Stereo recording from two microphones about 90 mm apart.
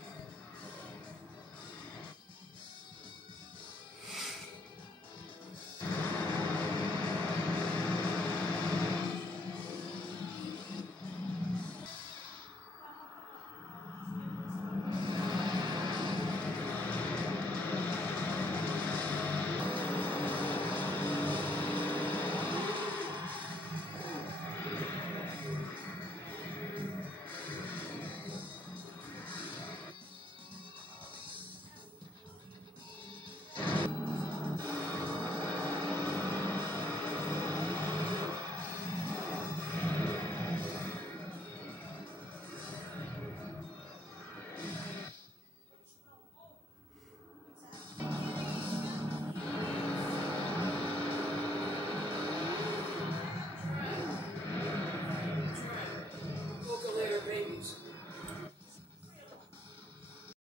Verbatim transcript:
Babies.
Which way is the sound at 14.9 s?
55° right (ahead or behind).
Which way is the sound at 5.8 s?
20° left (ahead or behind).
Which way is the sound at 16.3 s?
15° left (ahead or behind).